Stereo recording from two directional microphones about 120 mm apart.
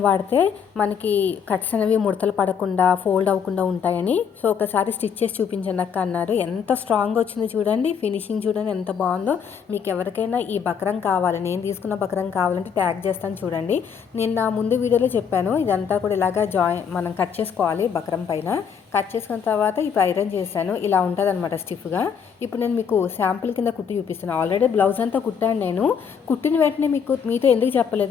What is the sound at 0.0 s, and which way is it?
A woman's voice, 15° left (ahead or behind).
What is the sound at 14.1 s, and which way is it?
A woman's voice, 20° left (ahead or behind).